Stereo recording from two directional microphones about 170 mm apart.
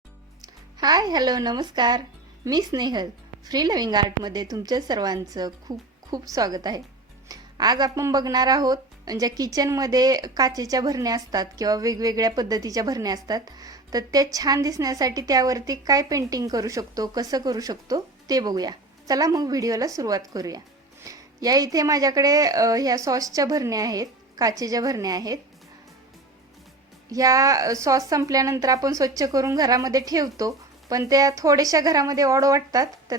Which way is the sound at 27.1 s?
20° right (ahead or behind).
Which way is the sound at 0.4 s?
25° right (ahead or behind).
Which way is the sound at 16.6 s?
20° right (ahead or behind).